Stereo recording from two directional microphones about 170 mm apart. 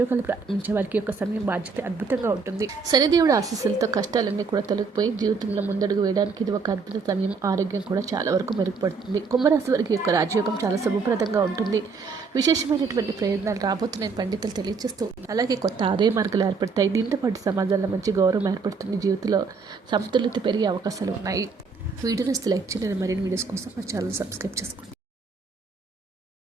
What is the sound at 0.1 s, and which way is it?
A woman's voice, 15° right (ahead or behind).